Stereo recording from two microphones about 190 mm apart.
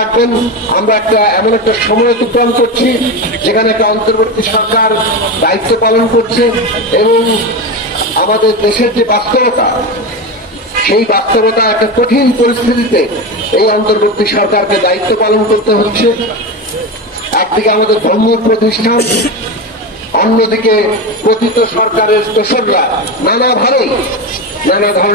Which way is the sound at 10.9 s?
55° left (ahead or behind).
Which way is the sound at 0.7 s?
50° left (ahead or behind).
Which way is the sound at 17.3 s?
50° left (ahead or behind).